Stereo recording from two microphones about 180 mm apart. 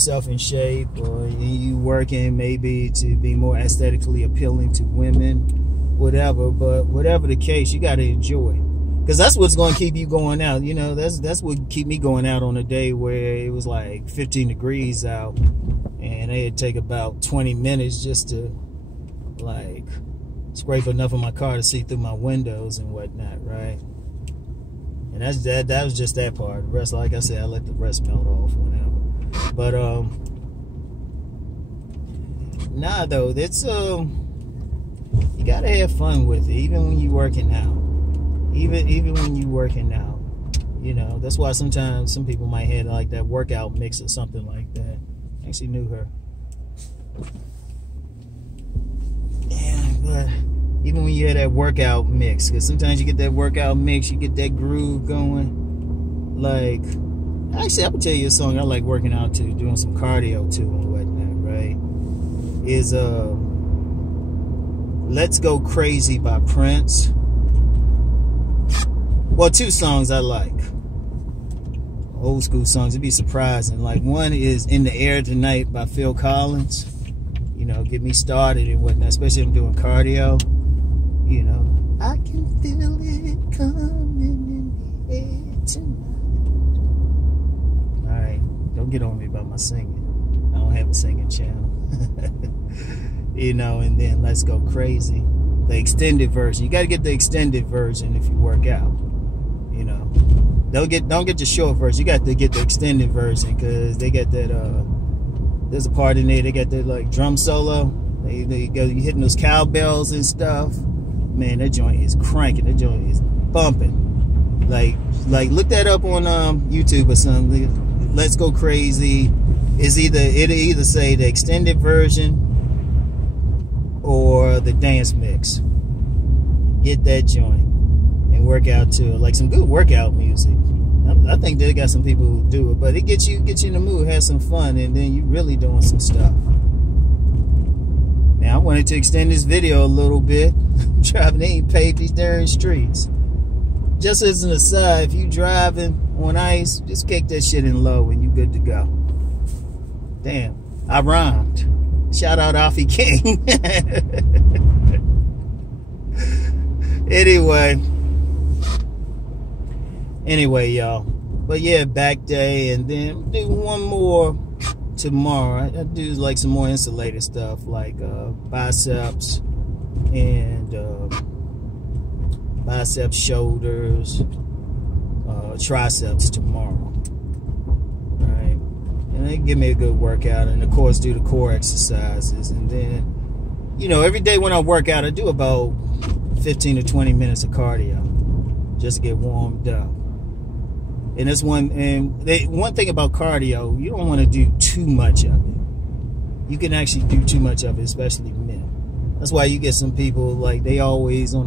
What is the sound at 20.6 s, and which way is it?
Speech, 20° left (ahead or behind).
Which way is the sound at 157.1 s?
15° left (ahead or behind).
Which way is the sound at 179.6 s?
15° left (ahead or behind).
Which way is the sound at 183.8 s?
15° left (ahead or behind).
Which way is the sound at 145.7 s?
20° left (ahead or behind).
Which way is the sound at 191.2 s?
15° left (ahead or behind).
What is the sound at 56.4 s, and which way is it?
Speech, 15° left (ahead or behind).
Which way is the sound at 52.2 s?
15° left (ahead or behind).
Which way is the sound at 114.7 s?
15° left (ahead or behind).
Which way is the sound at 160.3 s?
15° left (ahead or behind).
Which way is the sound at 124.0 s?
20° left (ahead or behind).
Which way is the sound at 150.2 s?
15° left (ahead or behind).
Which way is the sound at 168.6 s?
20° left (ahead or behind).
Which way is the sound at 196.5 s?
15° left (ahead or behind).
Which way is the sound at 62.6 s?
15° left (ahead or behind).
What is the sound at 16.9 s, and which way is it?
Speech, 20° left (ahead or behind).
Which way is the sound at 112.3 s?
15° left (ahead or behind).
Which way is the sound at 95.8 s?
10° left (ahead or behind).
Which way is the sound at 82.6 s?
15° left (ahead or behind).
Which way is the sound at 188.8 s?
15° left (ahead or behind).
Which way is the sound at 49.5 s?
5° left (ahead or behind).